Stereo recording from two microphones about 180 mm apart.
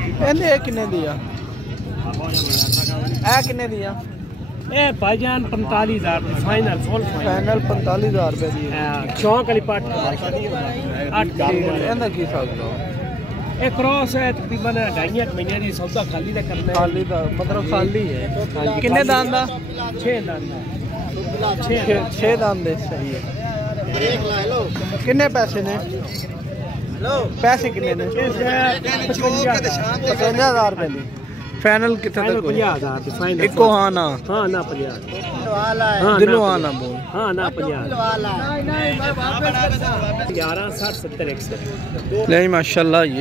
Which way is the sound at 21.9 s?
5° left (ahead or behind).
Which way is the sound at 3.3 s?
15° left (ahead or behind).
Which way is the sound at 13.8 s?
30° left (ahead or behind).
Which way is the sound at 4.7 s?
35° left (ahead or behind).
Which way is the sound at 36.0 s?
20° left (ahead or behind).